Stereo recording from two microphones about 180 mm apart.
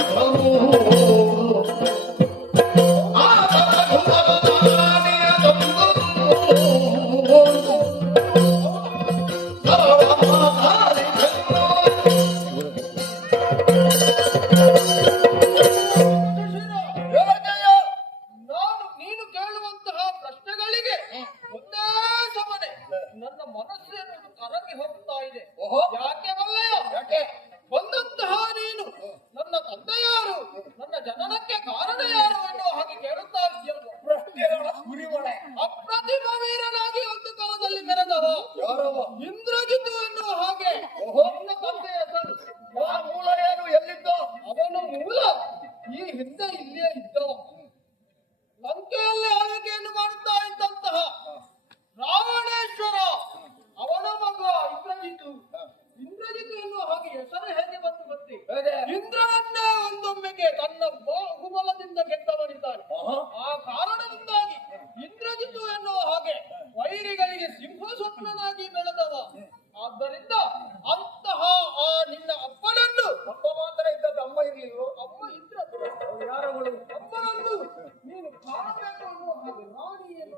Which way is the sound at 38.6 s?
20° left (ahead or behind).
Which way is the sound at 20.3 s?
5° right (ahead or behind).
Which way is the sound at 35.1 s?
Centre (ahead or behind).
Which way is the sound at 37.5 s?
Centre (ahead or behind).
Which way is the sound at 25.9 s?
5° right (ahead or behind).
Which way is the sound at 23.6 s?
5° right (ahead or behind).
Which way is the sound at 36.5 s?
Centre (ahead or behind).